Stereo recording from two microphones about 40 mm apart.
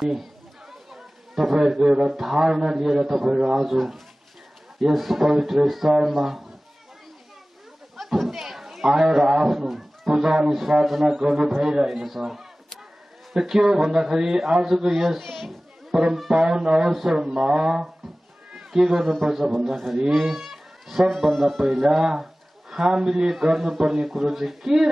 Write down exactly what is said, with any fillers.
तपाईहरुको एउटा धारणा लिएर तपाईहरु आज यस पवित्र स्थलमा आएर आफ्नो पूजा अनि साधना गर्नु भइरहेको छ। र के हो भन्दाखेरि आजको यस परम पावन अवसरमा के गर्नुपर्छ भन्दाखेरि सबभन्दा पहिला हामीले गर्नुपर्ने कुरो चाहिँ के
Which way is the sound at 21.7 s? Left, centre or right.
Centre.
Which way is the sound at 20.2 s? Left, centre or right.
Centre.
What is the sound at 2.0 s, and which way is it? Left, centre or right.
Speech, centre.